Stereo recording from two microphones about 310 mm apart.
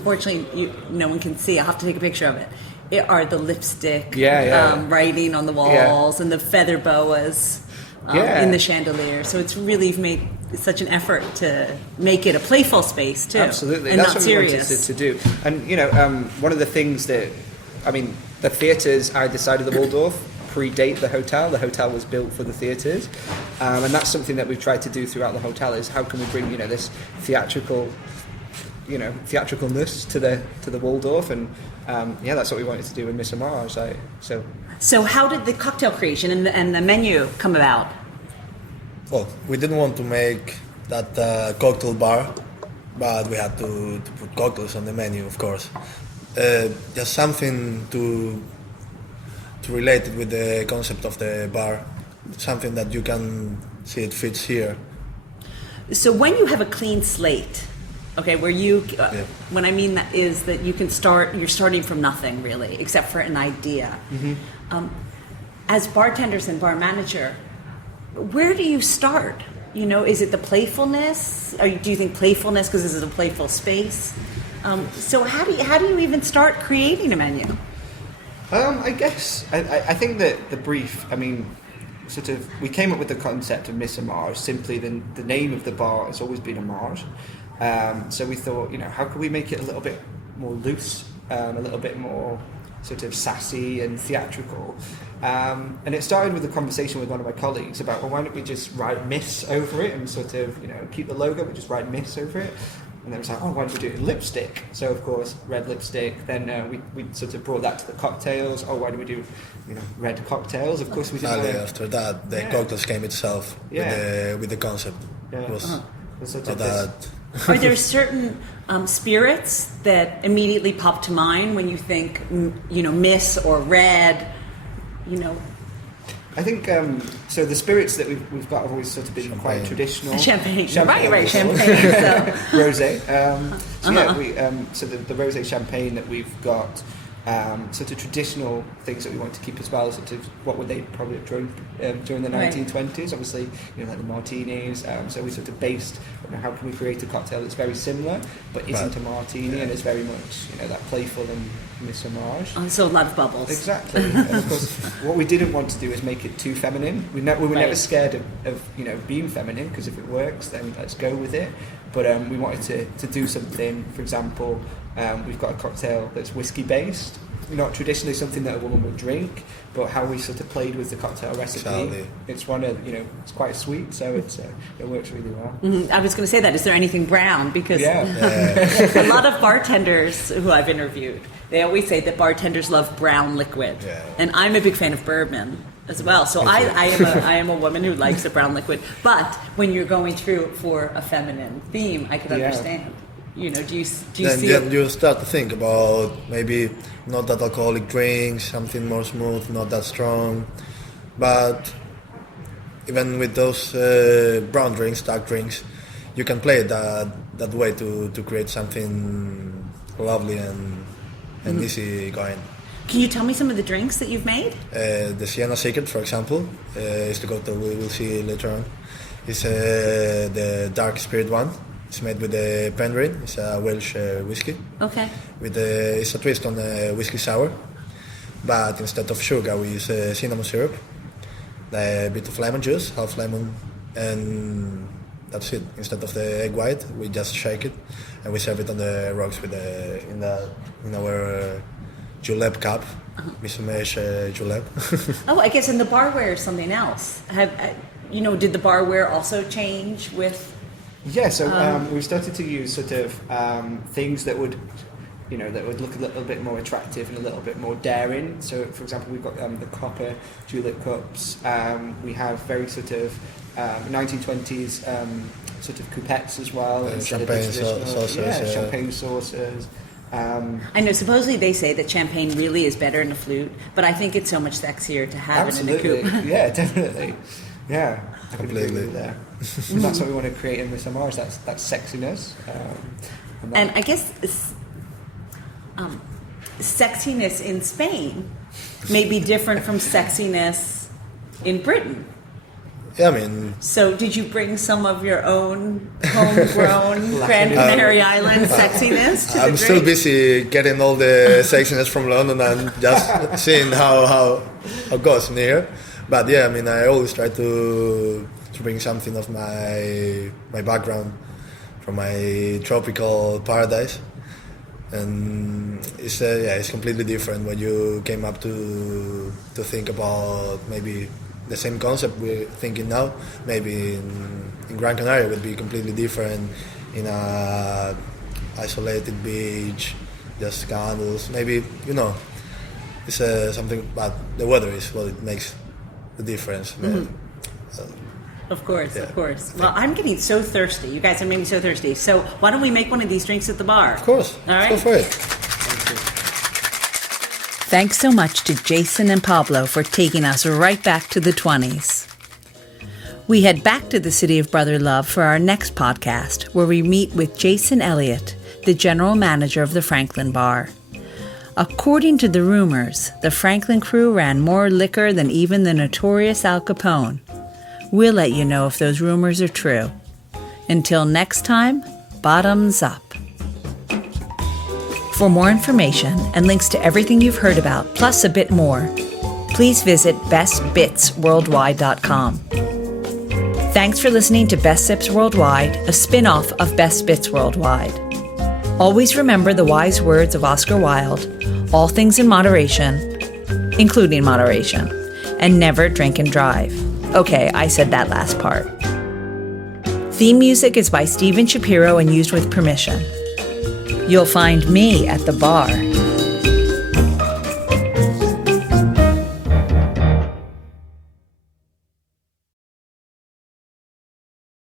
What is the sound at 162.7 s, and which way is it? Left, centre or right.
Speech, centre.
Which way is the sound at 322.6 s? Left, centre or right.
Centre.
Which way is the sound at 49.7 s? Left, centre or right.
Centre.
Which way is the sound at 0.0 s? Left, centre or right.
Left.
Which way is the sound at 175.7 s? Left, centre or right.
Left.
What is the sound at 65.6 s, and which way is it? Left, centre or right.
A woman's voice, left.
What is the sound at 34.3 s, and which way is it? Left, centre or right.
A woman's voice, left.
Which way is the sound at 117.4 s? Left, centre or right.
Left.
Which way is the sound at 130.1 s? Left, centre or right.
Left.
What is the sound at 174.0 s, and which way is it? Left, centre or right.
Speech, left.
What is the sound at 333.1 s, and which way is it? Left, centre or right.
A man's voice, centre.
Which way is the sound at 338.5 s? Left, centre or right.
Left.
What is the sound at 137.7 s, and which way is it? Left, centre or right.
Speech, centre.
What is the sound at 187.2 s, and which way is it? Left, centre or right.
A man's voice, left.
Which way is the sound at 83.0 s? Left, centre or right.
Centre.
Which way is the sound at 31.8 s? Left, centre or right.
Centre.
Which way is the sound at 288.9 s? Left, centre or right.
Left.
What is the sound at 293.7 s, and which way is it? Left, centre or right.
A woman's voice, left.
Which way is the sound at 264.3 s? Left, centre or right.
Left.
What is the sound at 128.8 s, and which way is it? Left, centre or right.
Speech, centre.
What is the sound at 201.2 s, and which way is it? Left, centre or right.
Speech, centre.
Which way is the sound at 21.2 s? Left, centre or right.
Left.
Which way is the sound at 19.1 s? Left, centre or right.
Left.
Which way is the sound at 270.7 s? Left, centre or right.
Left.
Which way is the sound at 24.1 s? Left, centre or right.
Centre.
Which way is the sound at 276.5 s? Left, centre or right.
Centre.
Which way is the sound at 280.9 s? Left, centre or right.
Left.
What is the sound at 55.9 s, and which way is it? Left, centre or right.
A woman's voice, left.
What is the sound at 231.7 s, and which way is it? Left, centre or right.
Speech, centre.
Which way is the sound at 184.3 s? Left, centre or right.
Left.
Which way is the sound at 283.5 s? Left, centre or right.
Left.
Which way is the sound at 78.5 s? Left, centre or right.
Centre.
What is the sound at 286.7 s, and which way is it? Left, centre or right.
A woman's voice, left.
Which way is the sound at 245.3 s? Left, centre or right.
Left.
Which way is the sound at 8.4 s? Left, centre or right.
Left.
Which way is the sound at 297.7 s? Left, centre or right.
Left.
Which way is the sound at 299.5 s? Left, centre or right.
Centre.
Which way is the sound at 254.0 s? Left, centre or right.
Centre.